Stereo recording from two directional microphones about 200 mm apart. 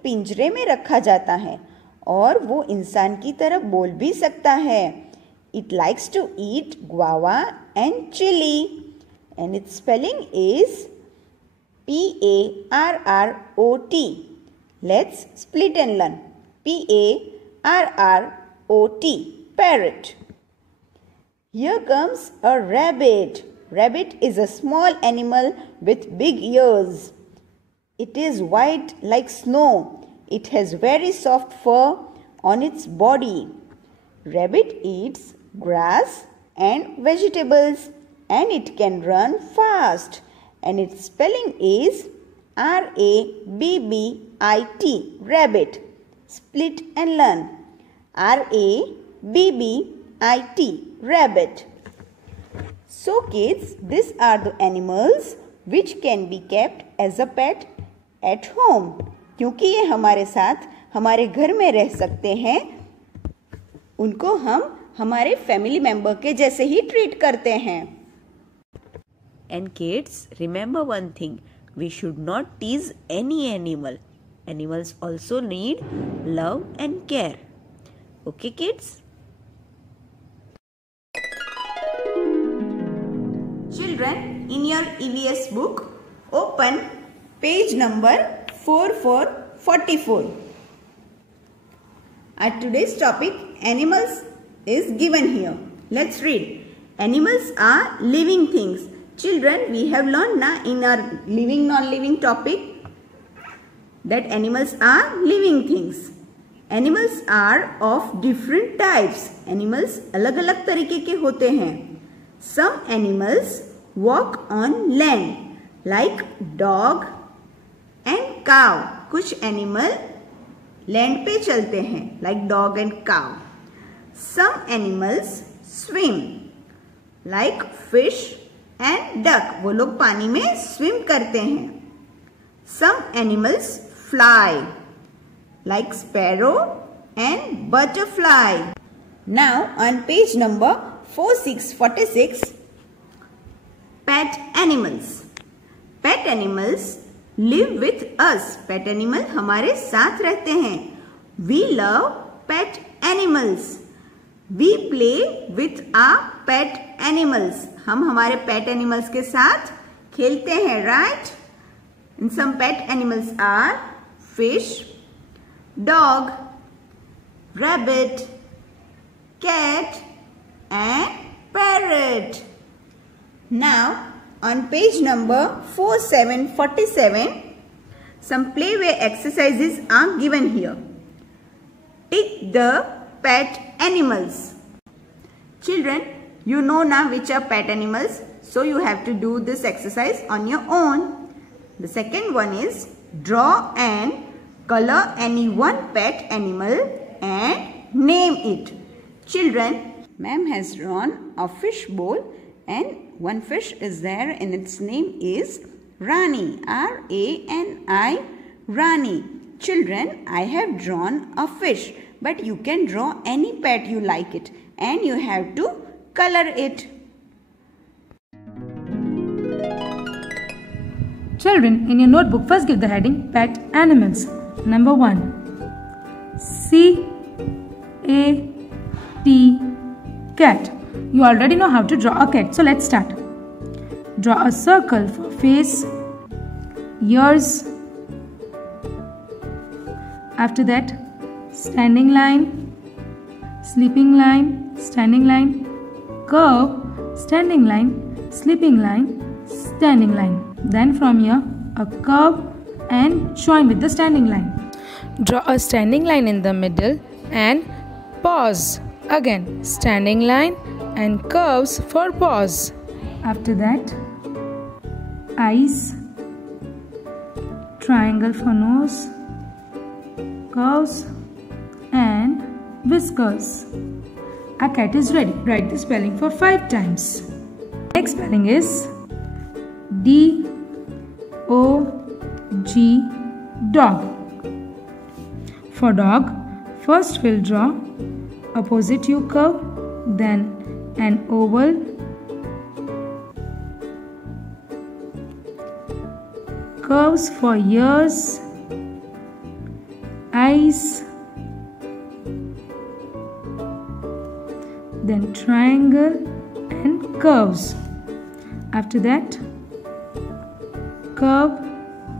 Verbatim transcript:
पिंजरे में रखा जाता है और वो इंसान की तरह बोल भी सकता है. It likes to eat guava and chili and its spelling is P A R R O T. Let's split and learn. P A R R O T, parrot. Here comes a rabbit. Rabbit is a small animal with big ears. It is white like snow. It has very soft fur on its body. Rabbit eats grass and vegetables and it can run fast and its spelling is R A B B I T, rabbit. Split and learn. R A B B I T, rabbit. So kids, these are the animals which can be kept as a pet at home. क्योंकि ये हमारे साथ हमारे घर में रह सकते हैं, उनको हम हमारे फैमिली मेंबर के जैसे ही ट्रीट करते हैं. And kids, remember one thing, we should not tease any animal. Animals also need love and care. Okay kids? Children, in your E V S book, open page number four four forty-four. Our today's topic, animals, is given here. Let's read. Animals are living things. Children, we have learned now in our living non-living topic that animals are living things. Animals are of different types. Animals अलग अलग तरीके के होते हैं. Some animals walk on land like dog and cow. कुछ animal land पे चलते हैं like dog and cow. Some animals swim like fish and duck. वो लोग पानी में swim करते हैं. Some animals fly like sparrow and butterfly. Now on page number forty-six forty-six, pet animals. Pet animals live with us. Pet animal हमारे साथ रहते हैं. We love pet animals. We play with our pet animals. हम हमारे pet animals के साथ खेलते हैं, right? And some pet animals are fish, dog, rabbit, cat and parrot. Now on page number four seven forty-seven, some playway exercises are given here. Tick the pet animals. Children, you know now which are pet animals, so you have to do this exercise on your own. The second one is draw and color any one pet animal and name it. Children, ma'am has drawn a fish bowl and one fish is there and its name is Rani, R A N I, Rani. Children, I have drawn a fish, but you can draw any pet you like it and you have to color it. Children, in your notebook, first give the heading Pet Animals. Number one, C A T, cat. You already know how to draw a cat, so let's start. Draw a circle for face, ears. After that, standing line, sleeping line, standing line, curve, standing line, sleeping line, standing line. Then from here, a curve and join with the standing line. Draw a standing line in the middle and pause. Again, standing line and curves for pause. After that, eyes, triangle for nose, curves and whiskers. Our cat is ready. Write the spelling for five times. Next spelling is D O G, dog. For dog, first we'll draw opposite U curve, then an oval, curves for ears, eyes, then triangle and curves. After that, curve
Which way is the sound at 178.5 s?
Centre (ahead or behind).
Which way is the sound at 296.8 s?
Centre (ahead or behind).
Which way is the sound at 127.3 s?
15° right (ahead or behind).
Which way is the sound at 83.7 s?
20° right (ahead or behind).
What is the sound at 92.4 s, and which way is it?
A woman's voice, 25° right (ahead or behind).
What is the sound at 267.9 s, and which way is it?
A woman's voice, 10° left (ahead or behind).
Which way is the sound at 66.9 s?
30° right (ahead or behind).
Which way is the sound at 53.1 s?
25° right (ahead or behind).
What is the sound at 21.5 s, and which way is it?
A woman's voice, 30° right (ahead or behind).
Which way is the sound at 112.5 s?
15° right (ahead or behind).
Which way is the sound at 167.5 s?
20° right (ahead or behind).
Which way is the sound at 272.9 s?
10° left (ahead or behind).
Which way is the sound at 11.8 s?
30° right (ahead or behind).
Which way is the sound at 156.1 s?
15° right (ahead or behind).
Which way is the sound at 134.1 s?
15° right (ahead or behind).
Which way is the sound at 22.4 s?
30° right (ahead or behind).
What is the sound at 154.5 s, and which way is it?
A woman's voice, 20° right (ahead or behind).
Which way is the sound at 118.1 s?
15° right (ahead or behind).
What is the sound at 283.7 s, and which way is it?
Speech, centre (ahead or behind).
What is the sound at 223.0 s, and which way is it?
A woman's voice, 5° right (ahead or behind).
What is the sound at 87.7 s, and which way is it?
A woman's voice, 35° right (ahead or behind).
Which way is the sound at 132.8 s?
20° right (ahead or behind).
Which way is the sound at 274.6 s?
10° left (ahead or behind).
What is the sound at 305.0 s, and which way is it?
Speech, 5° right (ahead or behind).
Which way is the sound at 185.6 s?
10° right (ahead or behind).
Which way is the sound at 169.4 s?
20° right (ahead or behind).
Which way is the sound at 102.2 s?
15° right (ahead or behind).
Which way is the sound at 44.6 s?
25° right (ahead or behind).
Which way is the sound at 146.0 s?
20° right (ahead or behind).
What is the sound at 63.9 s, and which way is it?
A woman's voice, 25° right (ahead or behind).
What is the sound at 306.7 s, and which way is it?
Music, 5° right (ahead or behind).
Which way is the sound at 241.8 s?
10° right (ahead or behind).